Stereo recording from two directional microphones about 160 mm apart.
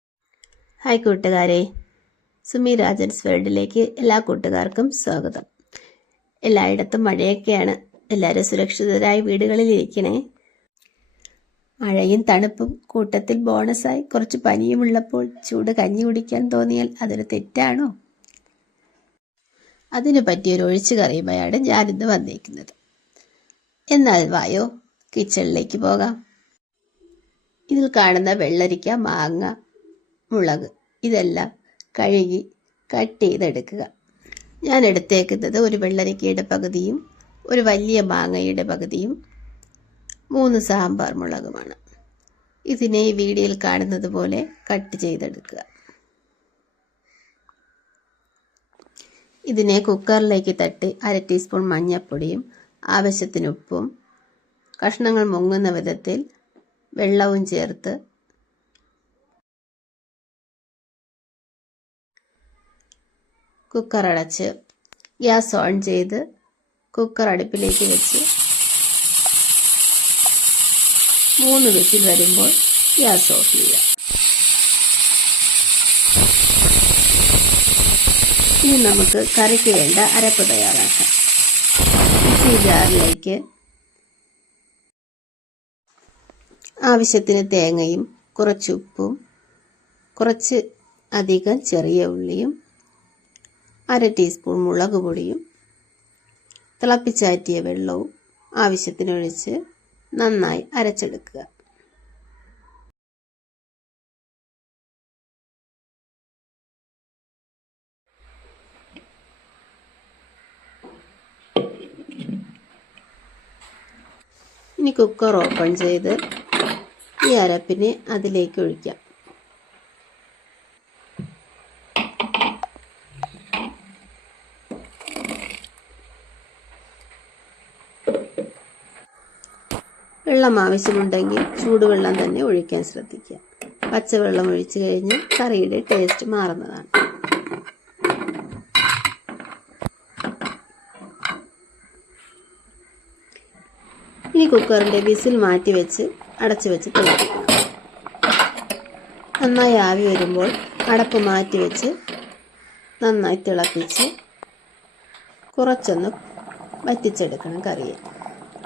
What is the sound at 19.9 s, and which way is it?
A woman's voice, 30° left (ahead or behind).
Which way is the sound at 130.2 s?
15° left (ahead or behind).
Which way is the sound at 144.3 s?
10° left (ahead or behind).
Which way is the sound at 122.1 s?
45° left (ahead or behind).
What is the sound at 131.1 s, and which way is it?
Cutlery, 15° left (ahead or behind).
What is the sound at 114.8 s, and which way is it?
Cutlery, 15° left (ahead or behind).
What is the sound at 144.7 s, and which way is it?
Speech, 10° left (ahead or behind).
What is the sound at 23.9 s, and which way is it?
Speech, 30° left (ahead or behind).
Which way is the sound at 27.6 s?
25° left (ahead or behind).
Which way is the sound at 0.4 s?
30° left (ahead or behind).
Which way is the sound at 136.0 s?
15° left (ahead or behind).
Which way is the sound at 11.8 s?
30° left (ahead or behind).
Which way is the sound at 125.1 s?
5° left (ahead or behind).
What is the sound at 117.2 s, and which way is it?
Cutlery, 20° left (ahead or behind).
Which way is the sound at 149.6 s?
20° left (ahead or behind).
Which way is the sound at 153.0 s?
15° left (ahead or behind).